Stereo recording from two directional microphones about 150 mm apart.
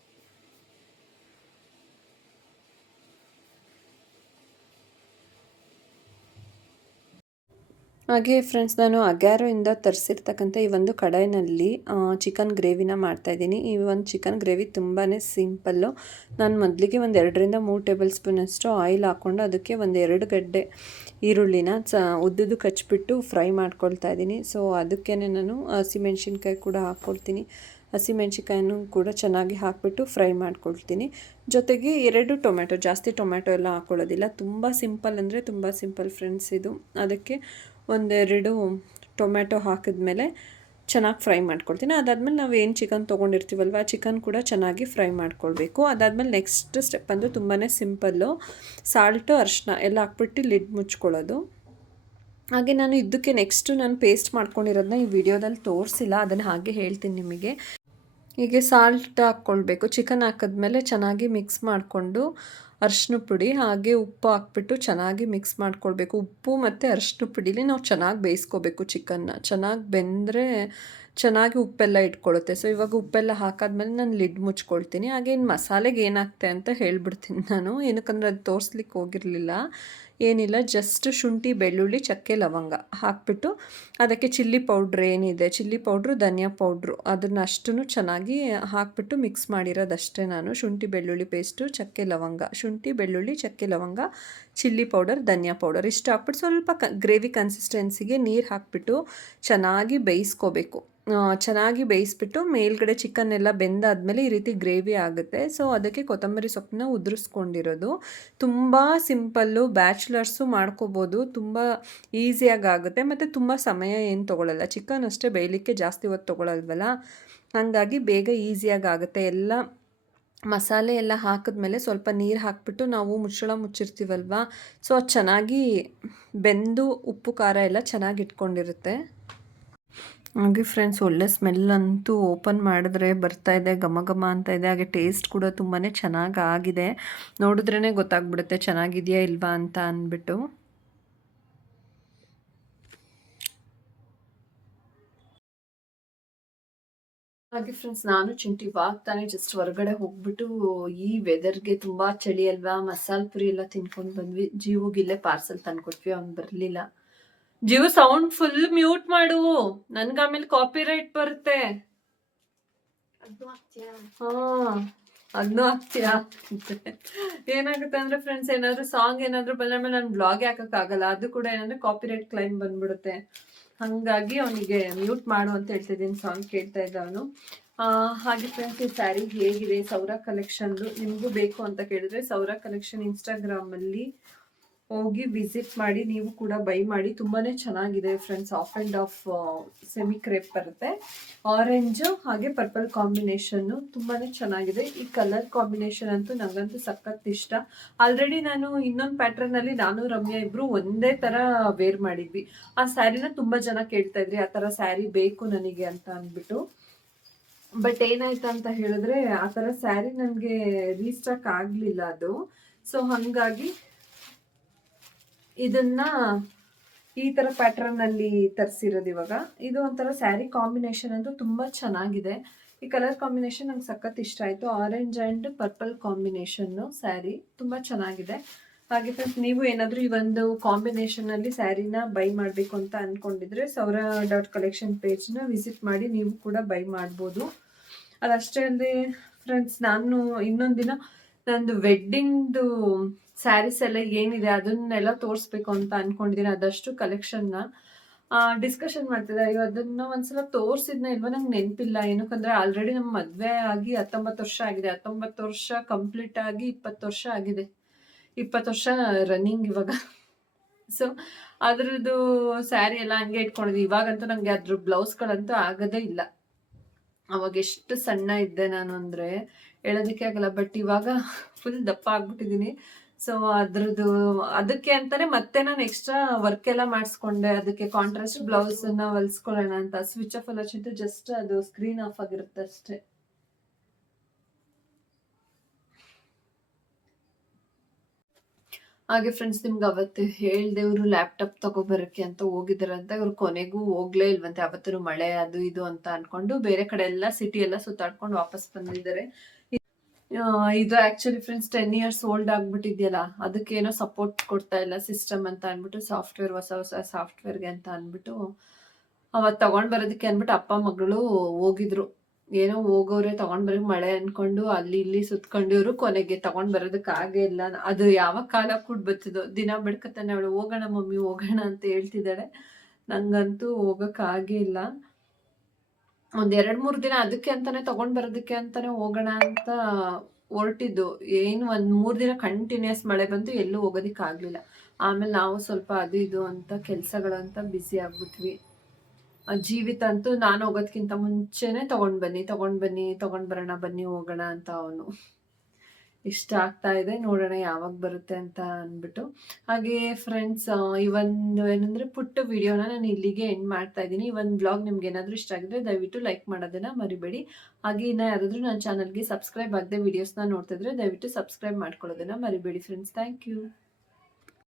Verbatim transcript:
ಹಾಗೆ ಫ್ರೆಂಡ್ಸ್, ನಾನು ಅಗ್ಯಾರೋಯಿಂದ ತರಿಸಿರ್ತಕ್ಕಂಥ ಈ ಒಂದು ಕಡಾಯಿನಲ್ಲಿ ಚಿಕನ್ ಗ್ರೇವಿನ ಮಾಡ್ತಾಯಿದ್ದೀನಿ. ಈ ಒಂದು ಚಿಕನ್ ಗ್ರೇವಿ ತುಂಬಾ ಸಿಂಪಲ್ಲು. ನಾನು ಮೊದಲಿಗೆ ಒಂದು ಎರಡರಿಂದ ಮೂರು ಟೇಬಲ್ ಸ್ಪೂನಷ್ಟು ಆಯಿಲ್ ಹಾಕ್ಕೊಂಡು ಅದಕ್ಕೆ ಒಂದು ಎರಡು ಗಡ್ಡೆ ಈರುಳ್ಳಿನ ಚ ಉದ್ದುದು ಕಚ್ಚಿಬಿಟ್ಟು ಫ್ರೈ ಮಾಡ್ಕೊಳ್ತಾ ಇದ್ದೀನಿ. ಸೊ ಅದಕ್ಕೇ ನಾನು ಹಸಿಮೆಣ್ಸಿನ್ಕಾಯಿ ಕೂಡ ಹಾಕ್ಕೊಳ್ತೀನಿ. ಹಸಿಮೆಣ್ಸಿನ್ಕಾಯನ್ನು ಕೂಡ ಚೆನ್ನಾಗಿ ಹಾಕಿಬಿಟ್ಟು ಫ್ರೈ ಮಾಡ್ಕೊಳ್ತೀನಿ. ಜೊತೆಗೆ ಎರಡು ಟೊಮೆಟೊ, ಜಾಸ್ತಿ ಟೊಮೆಟೊ ಎಲ್ಲ ಹಾಕ್ಕೊಳ್ಳೋದಿಲ್ಲ. ತುಂಬ ಸಿಂಪಲ್ ಅಂದರೆ ತುಂಬ ಸಿಂಪಲ್ ಫ್ರೆಂಡ್ಸ್ ಇದು. ಅದಕ್ಕೆ ಒಂದೆರಡು ಟೊಮೆಟೊ ಹಾಕಿದ್ಮೇಲೆ ಚೆನ್ನಾಗಿ ಫ್ರೈ ಮಾಡ್ಕೊಳ್ತೀನಿ. ಅದಾದಮೇಲೆ ನಾವು ಏನು ಚಿಕನ್ ತೊಗೊಂಡಿರ್ತೀವಲ್ವ ಆ ಚಿಕನ್ ಕೂಡ ಚೆನ್ನಾಗಿ ಫ್ರೈ ಮಾಡ್ಕೊಳ್ಬೇಕು. ಅದಾದಮೇಲೆ ನೆಕ್ಸ್ಟ್ ಸ್ಟೆಪ್ ಅಂದರೆ ತುಂಬಾ ಸಿಂಪಲ್ಲು, ಸಾಲ್ಟು ಅರಿಶಿನ ಎಲ್ಲ ಹಾಕ್ಬಿಟ್ಟು ಲಿಡ್ ಮುಚ್ಕೊಳ್ಳೋದು. ಹಾಗೆ ನಾನು ಇದಕ್ಕೆ ನೆಕ್ಸ್ಟು ನಾನು ಪೇಸ್ಟ್ ಮಾಡ್ಕೊಂಡಿರೋದನ್ನ ಈ ವಿಡಿಯೋದಲ್ಲಿ ತೋರಿಸಿಲ್ಲ, ಅದನ್ನು ಹಾಗೆ ಹೇಳ್ತೀನಿ ನಿಮಗೆ. ಹೀಗೆ ಸಾಲ್ಟ್ ಹಾಕ್ಕೊಳ್ಬೇಕು. ಚಿಕನ್ ಹಾಕಿದ್ಮೇಲೆ ಚೆನ್ನಾಗಿ ಮಿಕ್ಸ್ ಮಾಡಿಕೊಂಡು ಅರಿಶಿನ ಪುಡಿ ಹಾಗೆ ಉಪ್ಪು ಹಾಕ್ಬಿಟ್ಟು ಚೆನ್ನಾಗಿ ಮಿಕ್ಸ್ ಮಾಡ್ಕೊಳ್ಬೇಕು. ಉಪ್ಪು ಮತ್ತು ಅರಿಶಿನ ಪುಡಿಲಿ ನಾವು ಚೆನ್ನಾಗಿ ಬೇಯಿಸ್ಕೋಬೇಕು. ಚಿಕನ್ನ ಚೆನ್ನಾಗಿ ಬೆಂದರೆ ಚೆನ್ನಾಗಿ ಉಪ್ಪೆಲ್ಲ ಇಟ್ಕೊಳ್ಳುತ್ತೆ. ಸೊ ಇವಾಗ ಉಪ್ಪೆಲ್ಲ ಹಾಕಾದ್ಮೇಲೆ ನಾನು ಲಿಡ್ ಮುಚ್ಕೊಳ್ತೀನಿ. ಹಾಗೆ ಇನ್ನು ಮಸಾಲೆಗೆ ಏನಾಗ್ತೆ ಅಂತ ಹೇಳ್ಬಿಡ್ತೀನಿ ನಾನು, ಏನಕ್ಕಂದ್ರೆ ಅದು ತೋರಿಸ್ಲಿಕ್ಕೆ ಹೋಗಿರಲಿಲ್ಲ. ಏನಿಲ್ಲ, ಜಸ್ಟ್ ಶುಂಠಿ, ಬೆಳ್ಳುಳ್ಳಿ, ಚಕ್ಕೆ, ಲವಂಗ ಹಾಕ್ಬಿಟ್ಟು ಅದಕ್ಕೆ ಚಿಲ್ಲಿ ಪೌಡ್ರ್ ಏನಿದೆ, ಚಿಲ್ಲಿ ಪೌಡ್ರು, ಧನಿಯಾ ಪೌಡ್ರು, ಅದನ್ನು ಅಷ್ಟನ್ನು ಚೆನ್ನಾಗಿ ಹಾಕ್ಬಿಟ್ಟು ಮಿಕ್ಸ್ ಮಾಡಿರೋದಷ್ಟೇ ನಾನು. ಶುಂಠಿ ಬೆಳ್ಳುಳ್ಳಿ ಪೇಸ್ಟು, ಚಕ್ಕೆ ಲವಂಗ, ಶುಂಠಿ ಬೆಳ್ಳುಳ್ಳಿ ಚಕ್ಕೆ ಲವಂಗ, ಚಿಲ್ಲಿ ಪೌಡರ್, ಧನಿಯಾ ಪೌಡರ್ ಇಷ್ಟು ಹಾಕ್ಬಿಟ್ಟು ಸ್ವಲ್ಪ ಕ ಗ್ರೇವಿ ಕನ್ಸಿಸ್ಟೆನ್ಸಿಗೆ ನೀರು ಹಾಕ್ಬಿಟ್ಟು ಚೆನ್ನಾಗಿ ಬೇಯಿಸ್ಕೋಬೇಕು. ಚೆನ್ನಾಗಿ ಬೇಯಿಸ್ಬಿಟ್ಟು ಮೇಲ್ಗಡೆ ಚಿಕನ್ ಎಲ್ಲ ಬೆಂದಾದ್ಮೇಲೆ ಈ ರೀತಿ ಗ್ರೇವಿ ಆಗುತ್ತೆ. ಸೊ ಅದಕ್ಕೆ ಕೊತ್ತಂಬರಿ ಸೊಪ್ಪನ್ನ ಉದುರಿಸ್ಕೊಂಡಿರೋದು. ತುಂಬ ಸಿಂಪಲ್ಲು, ಬ್ಯಾಚುಲರ್ಸು ಮಾಡ್ಕೋಬೋದು. ತುಂಬ ಈಸಿಯಾಗಿ ಆಗುತ್ತೆ ಮತ್ತು ತುಂಬ ಸಮಯ ಏನು ತೊಗೊಳ್ಳಲ್ಲ. ಚಿಕನ್ ಅಷ್ಟೇ ಬೇಯಲಿಕ್ಕೆ ಜಾಸ್ತಿ ಹೊತ್ತು ತೊಗೊಳಲ್ವಲ್ಲ, ಹಾಗಾಗಿ ಬೇಗ ಈಸಿಯಾಗಿ ಆಗುತ್ತೆ. ಎಲ್ಲ ಮಸಾಲೆ ಎಲ್ಲ ಹಾಕಿದ್ಮೇಲೆ ಸ್ವಲ್ಪ ನೀರು ಹಾಕಿಬಿಟ್ಟು ನಾವು ಮುಚ್ಚಳ ಮುಚ್ಚಿರ್ತೀವಲ್ವ, ಸೊ ಅದು ಚೆನ್ನಾಗಿ ಬೆಂದು ಉಪ್ಪು ಖಾರ ಎಲ್ಲ ಚೆನ್ನಾಗಿ ಇಟ್ಕೊಂಡಿರುತ್ತೆ. ಹಾಗೆ ಫ್ರೆಂಡ್ಸ್, ಒಳ್ಳೆ ಸ್ಮೆಲ್ ಅಂತೂ ಓಪನ್ ಮಾಡಿದ್ರೆ ಬರ್ತಾಯಿದೆ, ಘಮ ಘಮ ಅಂತ ಇದೆ. ಹಾಗೆ ಟೇಸ್ಟ್ ಕೂಡ ತುಂಬಾ ಚೆನ್ನಾಗಿ ಆಗಿದೆ. ನೋಡಿದ್ರೇ ಗೊತ್ತಾಗ್ಬಿಡುತ್ತೆ ಚೆನ್ನಾಗಿದೆಯಾ ಇಲ್ವಾ ಅಂತ ಅಂದ್ಬಿಟ್ಟು. ಹಾಗೆ ಫ್ರೆಂಡ್ಸ್, ನಾನು ಚಿಂಟಿ ಇವಾಗ ತಾನೇ ಜಸ್ಟ್ ಹೊರಗಡೆ ಹೋಗ್ಬಿಟ್ಟು ಈ ವೆದರ್ಗೆ ತುಂಬ ಚಳಿ ಅಲ್ವಾ, ಮಸಾಲೆ ಪುರಿ ಎಲ್ಲ ತಿನ್ಕೊಂಡು ಬಂದ್ವಿ. ಜೀವಿಗಿಲ್ಲೇ ಪಾರ್ಸಲ್ ತಂದ್ಕೊಟ್ವಿ, ಅವ್ನು ಬರಲಿಲ್ಲ. ಜೀವ ಸೌಂಡ್ ಫುಲ್ ಮ್ಯೂಟ್ ಮಾಡು, ನನ್ಗೆ ಆಮೇಲೆ ಕಾಪಿ ರೈಟ್ ಬರುತ್ತೆ. ಹಾ ಅದನ್ನೂ ಹಾಕ್ತೀಯಾ? ಏನಾಗುತ್ತೆ ಅಂದ್ರೆ ಫ್ರೆಂಡ್ಸ್, ಏನಾದ್ರು ಸಾಂಗ್ ಏನಾದ್ರು ಬಂದ್ರೆ ಆಮೇಲೆ ನಾನು ಬ್ಲಾಗ್ ಹಾಕಕ್ಕಾಗಲ್ಲ, ಅದು ಕೂಡ ಏನಂದ್ರೆ ಕಾಪಿ ರೈಟ್ ಕ್ಲೈಮ್ ಬಂದ್ಬಿಡುತ್ತೆ. ಹಂಗಾಗಿ ಅವನಿಗೆ ಮ್ಯೂಟ್ ಮಾಡು ಅಂತ ಹೇಳ್ತಿದ್ದೀನಿ, ಸಾಂಗ್ ಕೇಳ್ತಾ ಇದ್ದ ಅವನು. ಹಾಗೆ ಫ್ರೆಂಡ್ಸ್, ಈ ಸ್ಯಾರಿ ಹೇಗಿದೆ, ಸೌರ ಕಲೆಕ್ಷನ್ದು ನಿಮಗೂ ಬೇಕು ಅಂತ ಕೇಳಿದ್ರೆ ಸೌರ ಕಲೆಕ್ಷನ್ ಇನ್ಸ್ಟಾಗ್ರಾಮಲ್ಲಿ ಹೋಗಿ ವಿಸಿಟ್ ಮಾಡಿ, ನೀವು ಕೂಡ ಬೈ ಮಾಡಿ. ತುಂಬಾ ಚೆನ್ನಾಗಿದೆ friends. Of and of semi crepe ಬರುತ್ತೆ. ಆರೆಂಜು ಹಾಗೆ ಪರ್ಪಲ್ ಕಾಂಬಿನೇಷನ್ನು ತುಂಬಾ ಚೆನ್ನಾಗಿದೆ. ಈ ಕಲರ್ ಕಾಂಬಿನೇಷನ್ ಅಂತೂ ನನಗಂತೂ ಸಖತ್ ಇಷ್ಟ. ಆಲ್ರೆಡಿ ನಾನು ಇನ್ನೊಂದು ಪ್ಯಾಟ್ರನಲ್ಲಿ ನಾನು ರಮ್ಯಾ ಇಬ್ಬರು ಒಂದೇ ಥರ ವೇರ್ ಮಾಡಿದ್ವಿ. ಆ ಸ್ಯಾರಿನ ತುಂಬ ಜನ ಕೇಳ್ತಾ ಇದ್ರಿ, ಆ ಥರ ಸ್ಯಾರಿ ಬೇಕು ನನಗೆ ಅಂತ ಅಂದ್ಬಿಟ್ಟು. ಬಟ್ ಏನಾಯ್ತು ಅಂತ ಹೇಳಿದ್ರೆ ಆ ಥರ ಸ್ಯಾರಿ ನನಗೆ ರೀಸ್ಟಾಕ್ ಆಗಲಿಲ್ಲ ಅದು. ಸೊ ಹಾಗಾಗಿ ಇದನ್ನ ಈ ತರ ಪ್ಯಾಟರ್ನ್ ಅಲ್ಲಿ ತರಿಸಿರೋದು ಇವಾಗ. ಇದು ಒಂಥರ ಸ್ಯಾರಿ ಕಾಂಬಿನೇಷನ್ ಅಂತೂ ತುಂಬಾ ಚೆನ್ನಾಗಿದೆ. ಈ ಕಲರ್ ಕಾಂಬಿನೇಷನ್ ನಂಗೆ ಸಖತ್ ಇಷ್ಟ ಆಯ್ತು. Orange and purple combination sari ತುಂಬಾ ಚೆನ್ನಾಗಿದೆ. ಹಾಗೆ ಫ್ರೆಂಡ್ಸ್, ನೀವು ಏನಾದರೂ ಈ ಒಂದು ಕಾಂಬಿನೇಷನ್ ಅಲ್ಲಿ ಸ್ಯಾರಿನ ಬೈ ಮಾಡಬೇಕು ಅಂತ ಅನ್ಕೊಂಡಿದ್ರೆ ಸೌರ ಡಾಟ್ ಕಲೆಕ್ಷನ್ ಪೇಜ್ನ ವಿಸಿಟ್ ಮಾಡಿ ನೀವು ಕೂಡ ಬೈ ಮಾಡ್ಬೋದು. ಅದಷ್ಟೇ ಅಲ್ಲದೆ ಫ್ರೆಂಡ್ಸ್, ನಾನು ಇನ್ನೊಂದಿನ ನಂದು ವೆಡ್ಡಿಂಗ್ದು ಸ್ಯಾರೀಸ್ ಎಲ್ಲ ಏನಿದೆ ಅದನ್ನೆಲ್ಲ ತೋರಿಸ್ಬೇಕು ಅಂತ ಅನ್ಕೊಂಡಿದ್ದೀನಿ. ಅದಷ್ಟು ಕಲೆಕ್ಷನ್ನ ಡಿಸ್ಕಷನ್ ಮಾಡ್ತಿದ್ದೆ. ಅಯ್ಯೋ ಅದನ್ನ ಒಂದ್ಸಲ ತೋರಿಸಿದ್ನ ಇಲ್ವಾ ನಂಗೆ ನೆನಪಿಲ್ಲ. ಏನಕ್ಕಂದ್ರೆ ಆಲ್ರೆಡಿ ನಮ್ಮ ಮದುವೆ ಆಗಿ ಹತ್ತೊಂಬತ್ತು ವರ್ಷ ಆಗಿದೆ. ಹತ್ತೊಂಬತ್ತು ವರ್ಷ ಕಂಪ್ಲೀಟ್ ಆಗಿ ಇಪ್ಪತ್ತು ವರ್ಷ ಆಗಿದೆ. ಇಪ್ಪತ್ತು ವರ್ಷ ರನ್ನಿಂಗ್ ಇವಾಗ. ಸೊ ಅದ್ರದ್ದು ಸ್ಯಾರಿ ಎಲ್ಲ ಹಂಗೆ ಇಟ್ಕೊಂಡಿದ್ವಿ. ಇವಾಗಂತೂ ನಂಗೆ ಅದ್ರ ಬ್ಲೌಸ್ಗಳಂತೂ ಆಗೋದೇ ಇಲ್ಲ. ಅವಾಗ ಎಷ್ಟು ಸಣ್ಣ ಇದ್ದೆ ನಾನು ಅಂದರೆ ಹೇಳೋದಕ್ಕೆ ಆಗಲ್ಲ. ಬಟ್ ಇವಾಗ ಫುಲ್ ದಪ್ಪ ಆಗ್ಬಿಟ್ಟಿದ್ದೀನಿ. ಸೊ ಅದ್ರದ್ದು ಅದಕ್ಕೆ ಅಂತಾನೆ ಮತ್ತೆ ನಾನು ಎಕ್ಸ್ಟ್ರಾ ವರ್ಕ್ ಎಲ್ಲ ಮಾಡಿಸ್ಕೊಂಡೆ. ಅದಕ್ಕೆ ಕಾಂಟ್ರಾಸ್ಟ್ ಬ್ಲೌಸ್ ಅನ್ನ ಹೊಲ್ಸ್ಕೊಳ್ಳೋಣ ಅಂತ. ಸ್ವಿಚ್ ಆಫ್ ಎಲ್ಲ ಚಿಂತು ಜಸ್ಟ್ ಅದು ಸ್ಕ್ರೀನ್ ಆಫ್ ಆಗಿರುತ್ತೆ ಅಷ್ಟೇ. ಹಾಗೆ ಫ್ರೆಂಡ್ಸ್, ನಿಮ್ಗೆ ಅವತ್ತು ಹೇಳ್ದೆ ಇವರು ಲ್ಯಾಪ್ಟಾಪ್ ತಗೋಬರಕ್ಕೆ ಅಂತ ಹೋಗಿದ್ದಾರೆ ಅಂತ. ಇವ್ರು ಕೊನೆಗೂ ಹೋಗ್ಲೇ ಇಲ್ವಂತೆ. ಅವತ್ತು ಮಳೆ ಅದು ಇದು ಅಂತ ಅನ್ಕೊಂಡು ಬೇರೆ ಕಡೆ ಎಲ್ಲ ಸಿಟಿ ಎಲ್ಲ ಸುತ್ತಾಡ್ಕೊಂಡು ವಾಪಸ್ ಬಂದಿದ್ದಾರೆ. ಇದು actually friends ten years old ಆಗ್ಬಿಟ್ಟಿದ್ಯಲ್ಲ, ಅದಕ್ಕೆ ಏನೋ ಸಪೋರ್ಟ್ ಕೊಡ್ತಾ ಇಲ್ಲ ಸಿಸ್ಟಮ್ ಅಂತ ಅಂದ್ಬಿಟ್ಟು, ಸಾಫ್ಟ್ವೇರ್ ಹೊಸ ಹೊಸ ಸಾಫ್ಟ್ವೇರ್ಗೆ ಅಂತ ಅಂದ್ಬಿಟ್ಟು ಅವತ್ತು ತಗೊಂಡ್ ಬರೋದಕ್ಕೆ ಅಂದ್ಬಿಟ್ಟು ಅಪ್ಪ ಮಗಳು ಹೋಗಿದ್ರು. ಏನೋ ಹೋಗೋರೆ ತಗೊಂಡ್ ಬರೋಕೆ ಮಳೆ ಅನ್ಕೊಂಡು ಅಲ್ಲಿ ಇಲ್ಲಿ ಸುತ್ಕೊಂಡಿವ್ರು. ಕೊನೆಗೆ ತಗೊಂಡ್ ಬರೋದಕ್ಕೆ ಆಗೇ ಇಲ್ಲ. ಅದು ಯಾವ ಕಾಲ ಕೂಡ ಬರ್ತದೋ. ದಿನ ಬೆಡ್ಕತ್ತಾನೆ ಅವಳು ಹೋಗೋಣ ಮಮ್ಮಿ ಹೋಗೋಣ ಅಂತ ಹೇಳ್ತಿದ್ದಾಳೆ. ನಂಗಂತೂ ಹೋಗಕ್ ಆಗೇ ಇಲ್ಲ. ಒಂದ್ ಎರಡ್ ಮೂರ್ ದಿನ ಅದಕ್ಕೆ ಅಂತಾನೆ ತಗೊಂಡ್ ಬರೋದಕ್ಕೆ ಅಂತಾನೆ ಹೋಗೋಣ ಅಂತ ಹೊರಟಿದ್ದು. ಏನು ಒಂದ್ ಮೂರ್ ದಿನ ಕಂಟಿನ್ಯೂಸ್ ಮಳೆ ಬಂತು, ಎಲ್ಲೂ ಹೋಗೋದಿಕ್ ಆಗ್ಲಿಲ್ಲ. ಆಮೇಲೆ ನಾವು ಸ್ವಲ್ಪ ಅದು ಇದು ಅಂತ ಕೆಲ್ಸಗಳಂತ ಬ್ಯುಸಿ ಆಗ್ಬಿಟ್ವಿ. ಜೀವಿತ ಅಂತೂ ನಾನು ಹೋಗೋದ್ಕಿಂತ ಮುಂಚೆನೆ ತಗೊಂಡ್ ಬನ್ನಿ ತಗೊಂಡ್ ಬನ್ನಿ ತಗೊಂಡ್ ಬರೋಣ ಬನ್ನಿ ಹೋಗೋಣ ಅಂತ ಅವನು. ಇಷ್ಟ ಆಗ್ತಾ ಇದೆ, ನೋಡೋಣ ಯಾವಾಗ ಬರುತ್ತೆ ಅಂತ ಅಂದ್ಬಿಟ್ಟು. ಹಾಗೆ ಫ್ರೆಂಡ್ಸ್, ಈ ಒಂದು ಏನಂದ್ರೆ ಪುಟ್ಟ ವಿಡಿಯೋನ ನಾನು ಇಲ್ಲಿಗೆ ಎಂಡ್ ಮಾಡ್ತಾ ಇದ್ದೀನಿ. ಈ ಒಂದು ಬ್ಲಾಗ್ ನಿಮ್ಗೆ ಏನಾದರೂ ಇಷ್ಟ ಆಗಿದ್ರೆ ದಯವಿಟ್ಟು ಲೈಕ್ ಮಾಡೋದನ್ನ ಮರಿಬೇಡಿ. ಹಾಗೆ ಇನ್ನ ಯಾರಾದರೂ ನನ್ನ ಚಾನಲ್ಗೆ ಸಬ್ಸ್ಕ್ರೈಬ್ ಆಗದೆ ವಿಡಿಯೋಸ್ನ ನೋಡ್ತಿದ್ರೆ ದಯವಿಟ್ಟು ಸಬ್ಸ್ಕ್ರೈಬ್ ಮಾಡ್ಕೊಳ್ಳೋದನ್ನ ಮರಿಬೇಡಿ ಫ್ರೆಂಡ್ಸ್. Thank you.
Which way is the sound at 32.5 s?
45° right (ahead or behind).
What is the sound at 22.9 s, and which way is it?
A woman's voice, 15° right (ahead or behind).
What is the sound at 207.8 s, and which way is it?
A woman's voice, 20° right (ahead or behind).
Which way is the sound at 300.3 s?
10° right (ahead or behind).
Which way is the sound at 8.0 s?
25° right (ahead or behind).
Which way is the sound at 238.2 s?
5° right (ahead or behind).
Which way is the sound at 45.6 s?
40° right (ahead or behind).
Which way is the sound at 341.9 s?
10° right (ahead or behind).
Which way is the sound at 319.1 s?
5° right (ahead or behind).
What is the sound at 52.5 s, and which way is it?
Speech, 40° right (ahead or behind).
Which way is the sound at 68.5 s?
30° right (ahead or behind).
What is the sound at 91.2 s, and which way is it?
A woman's voice, 30° right (ahead or behind).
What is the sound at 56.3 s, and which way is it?
Speech, 35° right (ahead or behind).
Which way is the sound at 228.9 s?
Centre (ahead or behind).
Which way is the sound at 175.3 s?
20° right (ahead or behind).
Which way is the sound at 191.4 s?
10° right (ahead or behind).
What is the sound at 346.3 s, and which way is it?
A woman's voice, 10° right (ahead or behind).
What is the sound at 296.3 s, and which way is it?
Speech, 5° right (ahead or behind).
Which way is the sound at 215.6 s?
15° right (ahead or behind).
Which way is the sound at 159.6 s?
5° right (ahead or behind).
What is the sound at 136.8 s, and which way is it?
Speech, 15° right (ahead or behind).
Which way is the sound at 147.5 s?
15° right (ahead or behind).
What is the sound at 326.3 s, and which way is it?
Speech, 10° right (ahead or behind).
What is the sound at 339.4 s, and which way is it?
Speech, 10° right (ahead or behind).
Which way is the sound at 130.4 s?
25° right (ahead or behind).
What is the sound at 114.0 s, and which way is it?
A woman's voice, 25° right (ahead or behind).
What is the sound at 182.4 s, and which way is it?
Speech, 5° right (ahead or behind).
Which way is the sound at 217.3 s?
15° right (ahead or behind).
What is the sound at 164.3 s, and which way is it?
Speech, 20° right (ahead or behind).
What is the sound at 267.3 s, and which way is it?
Speech, 5° right (ahead or behind).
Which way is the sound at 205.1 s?
15° right (ahead or behind).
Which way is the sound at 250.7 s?
10° right (ahead or behind).